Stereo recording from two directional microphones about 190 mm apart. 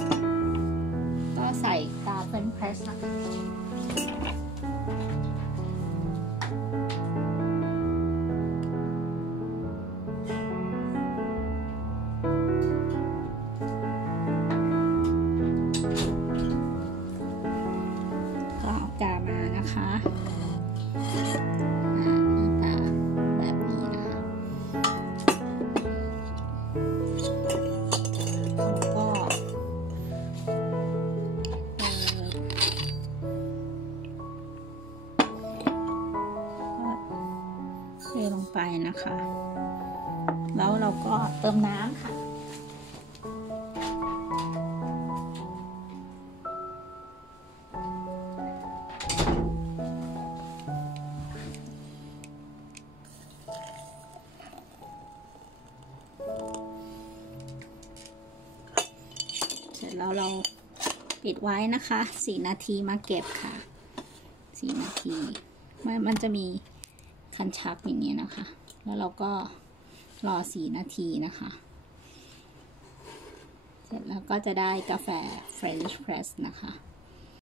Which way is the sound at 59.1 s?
45° right (ahead or behind).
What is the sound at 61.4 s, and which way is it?
Speech, 45° right (ahead or behind).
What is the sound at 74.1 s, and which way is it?
A woman's voice, 30° right (ahead or behind).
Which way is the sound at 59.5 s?
40° right (ahead or behind).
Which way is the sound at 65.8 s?
40° right (ahead or behind).